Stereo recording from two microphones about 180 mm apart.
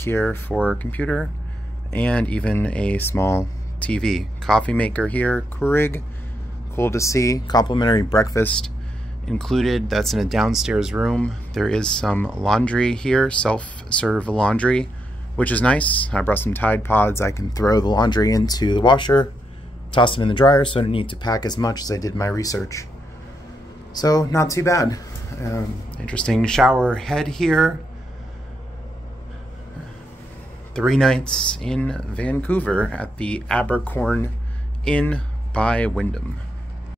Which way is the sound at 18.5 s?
25° left (ahead or behind).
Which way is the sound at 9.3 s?
Centre (ahead or behind).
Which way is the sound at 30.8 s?
5° left (ahead or behind).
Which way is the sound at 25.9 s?
5° left (ahead or behind).